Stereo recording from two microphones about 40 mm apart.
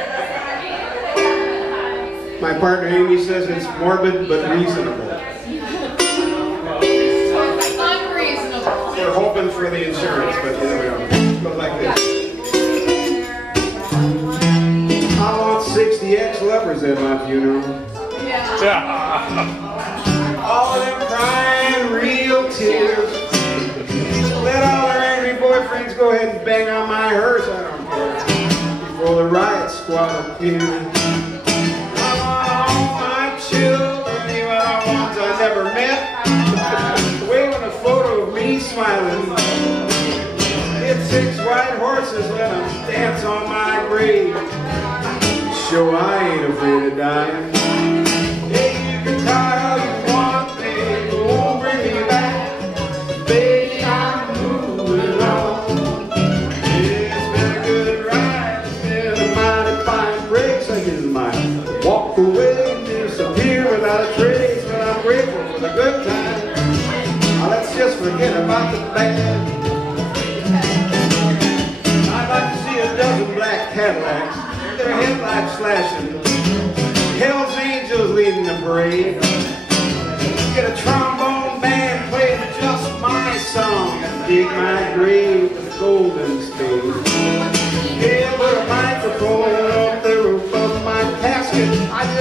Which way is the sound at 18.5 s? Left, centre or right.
Centre.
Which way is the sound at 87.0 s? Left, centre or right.
Left.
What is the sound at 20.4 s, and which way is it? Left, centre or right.
Music, centre.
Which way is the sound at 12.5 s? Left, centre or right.
Centre.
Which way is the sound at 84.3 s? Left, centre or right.
Centre.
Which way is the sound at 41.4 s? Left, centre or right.
Centre.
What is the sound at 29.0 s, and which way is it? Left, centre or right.
Music, centre.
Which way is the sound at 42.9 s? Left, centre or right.
Centre.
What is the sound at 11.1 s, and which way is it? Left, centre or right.
Music, centre.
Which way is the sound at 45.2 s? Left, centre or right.
Centre.